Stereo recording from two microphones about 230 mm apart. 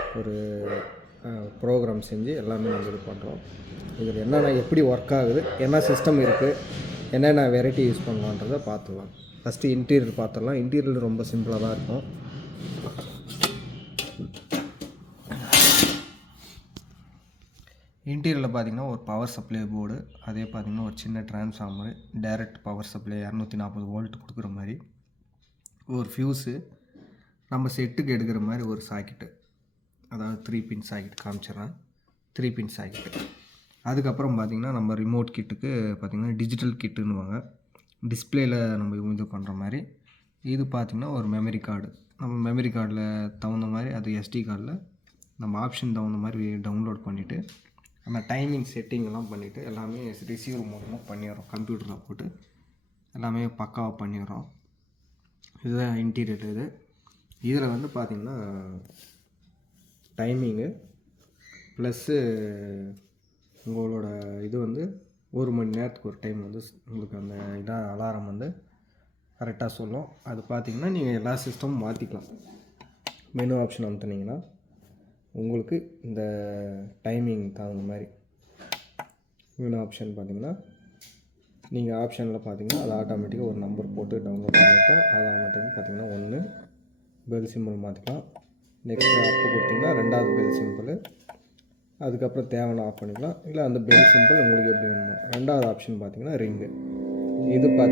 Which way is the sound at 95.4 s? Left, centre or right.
Centre.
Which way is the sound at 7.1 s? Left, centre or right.
Centre.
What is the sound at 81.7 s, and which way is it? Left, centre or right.
Speech, centre.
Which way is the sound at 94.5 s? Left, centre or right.
Right.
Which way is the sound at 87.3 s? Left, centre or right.
Centre.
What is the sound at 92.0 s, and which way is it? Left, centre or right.
Speech, centre.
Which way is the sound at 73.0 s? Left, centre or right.
Centre.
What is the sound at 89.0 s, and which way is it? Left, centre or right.
Music, right.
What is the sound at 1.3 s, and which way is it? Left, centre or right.
Speech, centre.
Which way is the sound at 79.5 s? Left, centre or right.
Centre.